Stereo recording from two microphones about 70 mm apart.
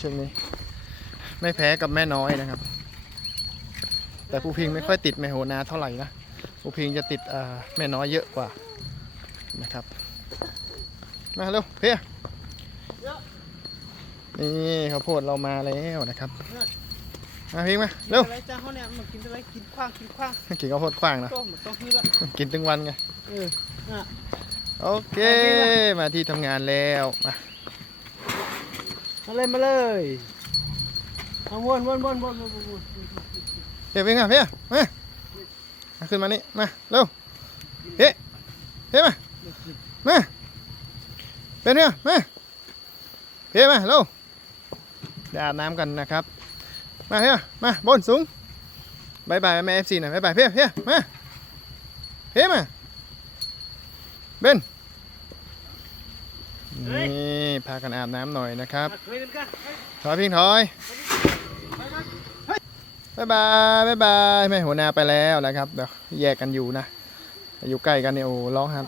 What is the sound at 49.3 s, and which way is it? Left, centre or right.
Speech, right.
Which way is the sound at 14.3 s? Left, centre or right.
Centre.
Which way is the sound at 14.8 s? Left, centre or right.
Centre.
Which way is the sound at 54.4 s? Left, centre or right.
Right.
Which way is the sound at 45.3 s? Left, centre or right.
Right.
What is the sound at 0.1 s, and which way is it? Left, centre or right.
Speech, centre.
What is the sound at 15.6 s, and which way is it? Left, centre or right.
Wind chime, centre.